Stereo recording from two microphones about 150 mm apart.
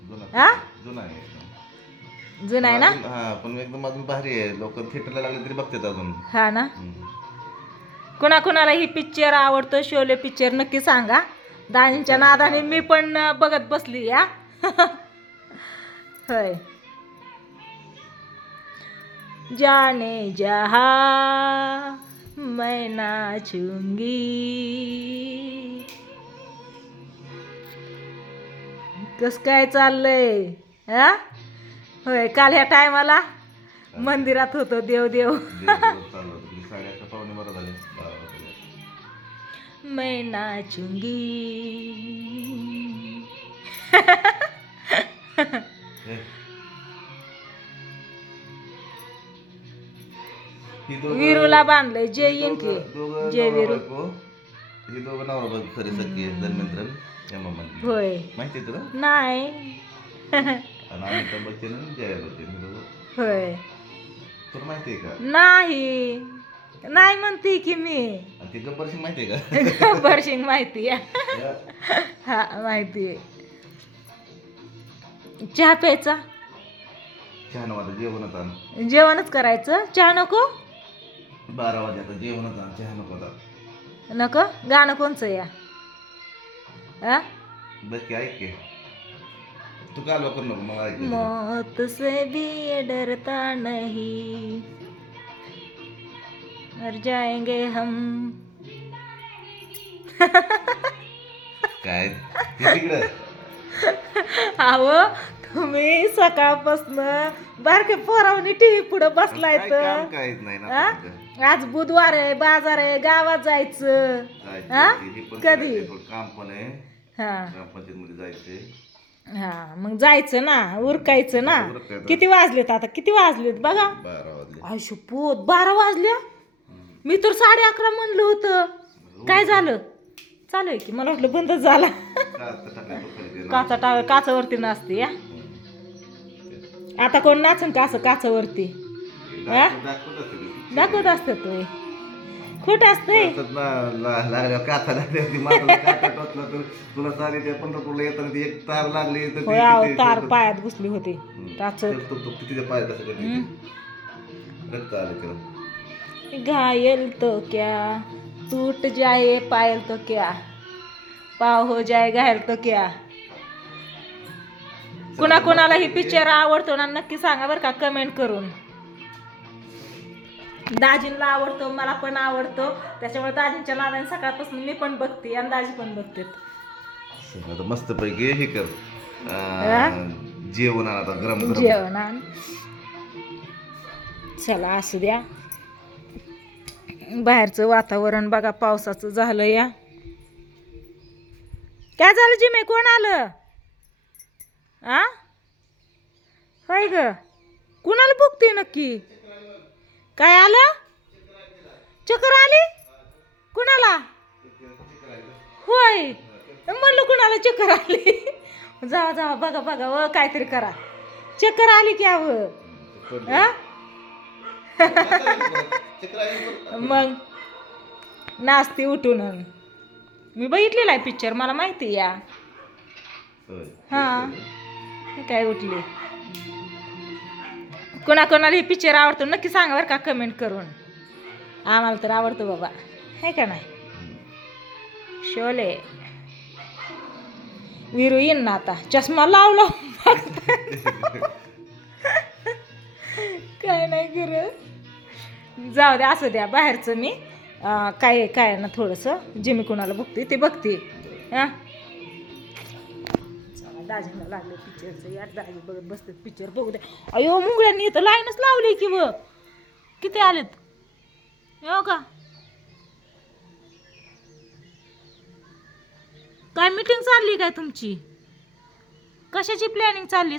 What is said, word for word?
हा जुना आहे एकदम जुना आहे ना हा पण एकदम अजून भारी आहे लोक थिएटरला लागले तरी बघतात अजून हा ना कुणा कुणाला ही पिक्चर आवडतो शोले पिक्चर नक्की सांगा दाजींच्या नादाने मी पण बघत बसली या होय जाने जहाँ मैं नाचूंगी कस काय चाललंय हा होय काल ह्या टायमाला मंदिरात होतो देव देव मैं नाचूंगी वीरूला बांधलंय जय येईन की जय वीरू ही दोघं नवरा खरे सख्खी धर्मेंद्र होय माहिती तुला नाही अमिताभ बच्चन आणि जया बच्चन होय तुला माहिती आहे का नाही नाही म्हणते की मी ती गब्बर सिंग माहिती आहे का गब्बर सिंग माहिती आहे हा माहिती आहे चहा प्यायचा चहा नको जेवणच आण जेवणच करायचं चहा नको बारा वाजता जेवणच आण चहा नको आता नको गाणं कोणचं या आ बस की ऐक की तू का लवकर नको मला ऐक मौत से भी डरता नहीं मर जाएंगे हम काय तिकडे आहो तुम्ही सकाळपासून बारके पोरावनी टीव्ही पुढे बसलाय तर आज बुधवार आहे बाजार आहे गावात जायचं कधी काम पण आहे ग्रामपंचायत जायचंय हा मग जायचं ना उरकायचं ना किती वाजलेत आता किती वाजलेत बघा बारा वाजले आयुष्यपोत बारा वाजल्या मी तर साडे अकरा म्हणलं होतं काय झालं चालू आहे की मला वाटलं बंदच झाला काचा टाळ काचावरती नसते या आता कोण नाचन का असं काचावरती दाखवत असत तो खोट असतंय तार पायात घुसली होती घायल तो क्या टूट जाए पायल तो क्या पाव हो जाए घायल तो क्या कुणा कुणाला ही पिक्चर आवडतो ना नक्की सांगा बरं का कमेंट करून दाजींना आवडतो मला पण आवडतो त्याच्यामुळे दाजींच्या नादाने सकाळपासून मी पण बघते आणि दाजी पण बघते मस्त पैकी हे कर जेवण आता गरम जेवण चला असू द्या बाहेरचं वातावरण बघा पावसाचं झालं या काय झालं जिमे कोण आलं आ होय ग कुणाला बघते नक्की काय आलं चक्कर आली कुणाला होय म्हणलं कुणाला चक्कर आली जा जा बघा बघा व काहीतरी करा चक्कर आली की अव मग नाचती उठून मी बघितलेला आहे पिक्चर मला माहिती या हा काय उठली कोणा कोणाला ही पिक्चर आवडतो नक्की सांगा बरं का कमेंट करून आम्हाला तर आवडतो बाबा है का नाही शोले वीरू येईन ना आता चष्मा लावला काय नाही करत जाऊ द्या असू द्या बाहेरचं मी काय काय ना थोडंसं जे मी कोणाला बघते ते बघते हां दाजीला लागले पिक्चरचं या दाजी बघत बसतात पिक्चर बघू द्या अयो मुंगळ्यांनी तर लाईनच लावली की व किती आलेत हो का काय मीटिंग चालली काय तुमची कशाची प्लॅनिंग चालली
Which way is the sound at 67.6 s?
20° left (ahead or behind).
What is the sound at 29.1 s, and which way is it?
A woman's voice, 25° left (ahead or behind).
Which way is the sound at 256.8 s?
35° left (ahead or behind).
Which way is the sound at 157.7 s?
30° left (ahead or behind).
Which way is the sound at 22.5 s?
15° left (ahead or behind).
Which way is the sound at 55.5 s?
75° left (ahead or behind).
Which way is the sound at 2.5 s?
35° left (ahead or behind).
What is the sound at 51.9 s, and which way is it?
Speech, 30° left (ahead or behind).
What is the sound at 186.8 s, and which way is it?
A woman's voice, 40° left (ahead or behind).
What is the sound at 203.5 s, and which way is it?
Music, 20° left (ahead or behind).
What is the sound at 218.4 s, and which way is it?
Speech, 25° left (ahead or behind).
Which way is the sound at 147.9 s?
15° left (ahead or behind).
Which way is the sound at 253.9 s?
30° left (ahead or behind).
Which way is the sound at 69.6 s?
20° right (ahead or behind).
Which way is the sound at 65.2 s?
10° left (ahead or behind).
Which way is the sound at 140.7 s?
35° left (ahead or behind).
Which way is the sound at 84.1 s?
30° left (ahead or behind).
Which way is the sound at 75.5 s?
35° left (ahead or behind).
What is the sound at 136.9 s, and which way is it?
A woman's voice, 60° left (ahead or behind).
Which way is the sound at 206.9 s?
40° left (ahead or behind).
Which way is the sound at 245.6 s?
15° left (ahead or behind).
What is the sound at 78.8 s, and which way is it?
A woman's voice, 25° left (ahead or behind).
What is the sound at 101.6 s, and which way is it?
Speech, 25° left (ahead or behind).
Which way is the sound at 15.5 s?
30° left (ahead or behind).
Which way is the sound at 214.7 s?
25° left (ahead or behind).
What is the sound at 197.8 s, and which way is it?
A woman's voice, 30° left (ahead or behind).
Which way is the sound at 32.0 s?
20° left (ahead or behind).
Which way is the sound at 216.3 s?
30° left (ahead or behind).